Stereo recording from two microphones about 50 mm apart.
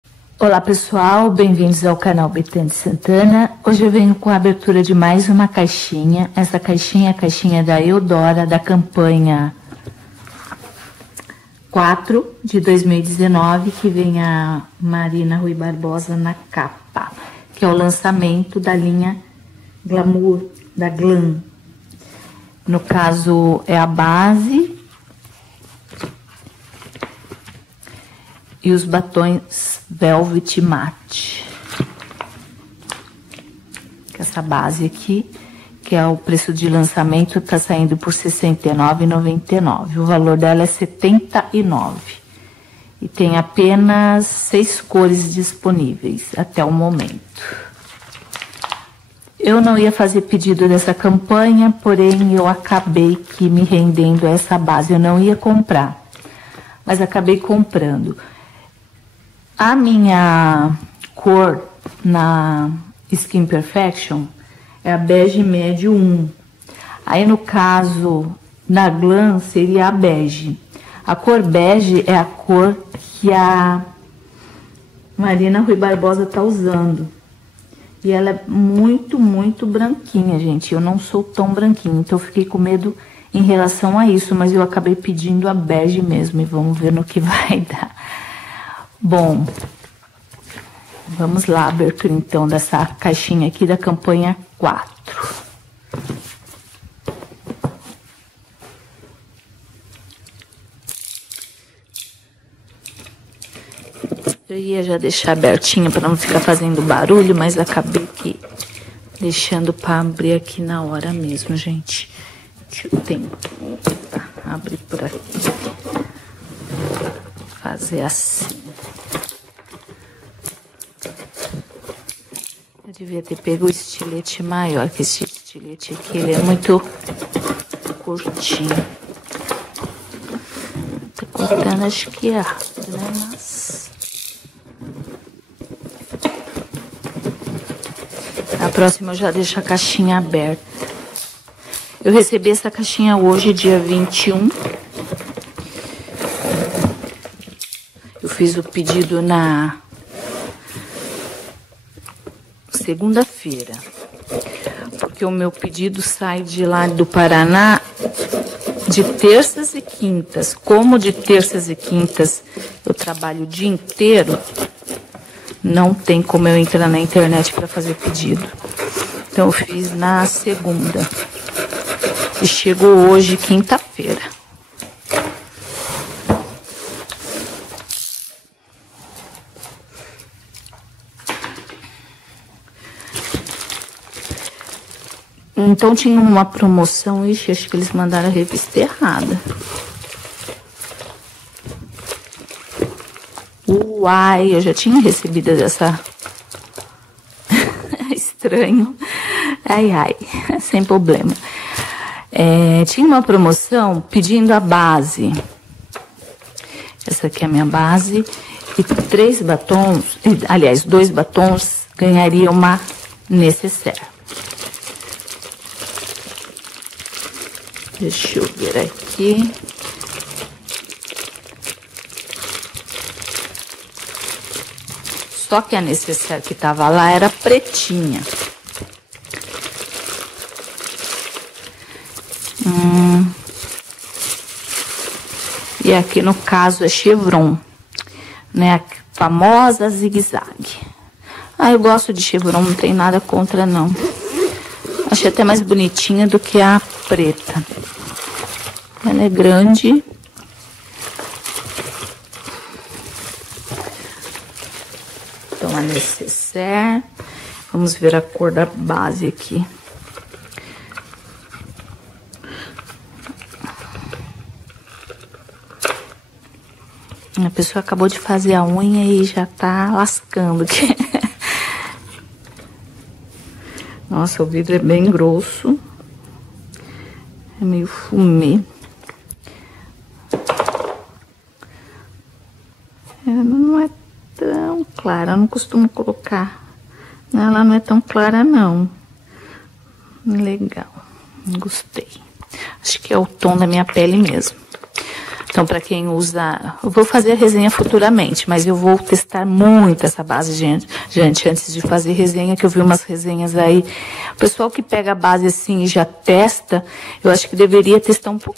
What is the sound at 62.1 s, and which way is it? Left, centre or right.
Speech, centre.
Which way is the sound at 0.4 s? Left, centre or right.
Centre.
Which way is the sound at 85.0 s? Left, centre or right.
Left.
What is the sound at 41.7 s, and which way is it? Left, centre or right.
Speech, centre.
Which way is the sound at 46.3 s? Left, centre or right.
Centre.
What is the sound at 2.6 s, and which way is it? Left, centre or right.
Speech, left.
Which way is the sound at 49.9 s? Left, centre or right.
Left.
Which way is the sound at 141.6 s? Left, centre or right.
Centre.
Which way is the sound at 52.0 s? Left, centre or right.
Centre.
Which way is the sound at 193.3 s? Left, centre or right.
Centre.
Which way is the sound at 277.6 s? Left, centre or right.
Centre.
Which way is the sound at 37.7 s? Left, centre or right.
Centre.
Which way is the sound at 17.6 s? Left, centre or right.
Left.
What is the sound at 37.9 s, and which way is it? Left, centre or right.
A woman's voice, left.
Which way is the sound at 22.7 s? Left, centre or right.
Centre.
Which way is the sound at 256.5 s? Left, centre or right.
Centre.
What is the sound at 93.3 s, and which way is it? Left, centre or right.
A woman's voice, centre.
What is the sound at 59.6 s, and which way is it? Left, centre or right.
A woman's voice, centre.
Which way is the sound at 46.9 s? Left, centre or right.
Centre.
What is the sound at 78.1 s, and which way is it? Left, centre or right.
Speech, centre.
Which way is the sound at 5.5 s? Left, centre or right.
Centre.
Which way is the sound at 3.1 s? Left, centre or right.
Centre.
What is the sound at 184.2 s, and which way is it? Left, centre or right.
Crumpling, centre.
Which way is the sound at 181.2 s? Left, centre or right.
Centre.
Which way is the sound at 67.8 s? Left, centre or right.
Left.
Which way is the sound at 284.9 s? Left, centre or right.
Centre.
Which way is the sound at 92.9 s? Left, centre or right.
Left.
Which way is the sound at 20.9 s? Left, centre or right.
Centre.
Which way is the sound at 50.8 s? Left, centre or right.
Centre.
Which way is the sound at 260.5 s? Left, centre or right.
Centre.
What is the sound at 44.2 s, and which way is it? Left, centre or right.
A woman's voice, left.